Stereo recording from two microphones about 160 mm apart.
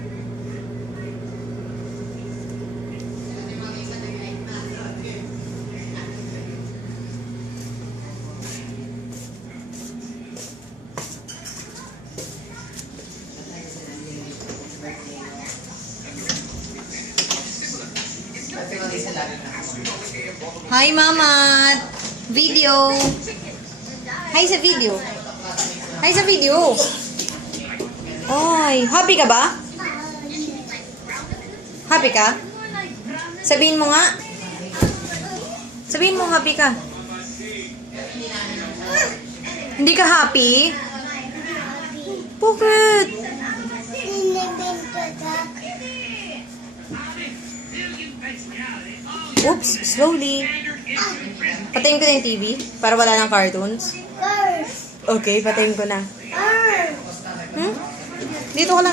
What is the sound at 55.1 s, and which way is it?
A woman's voice, 15° left (ahead or behind).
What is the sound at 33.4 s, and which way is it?
Speech, 15° left (ahead or behind).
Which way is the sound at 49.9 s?
10° left (ahead or behind).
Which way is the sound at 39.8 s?
15° left (ahead or behind).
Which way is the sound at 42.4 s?
15° left (ahead or behind).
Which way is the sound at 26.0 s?
20° right (ahead or behind).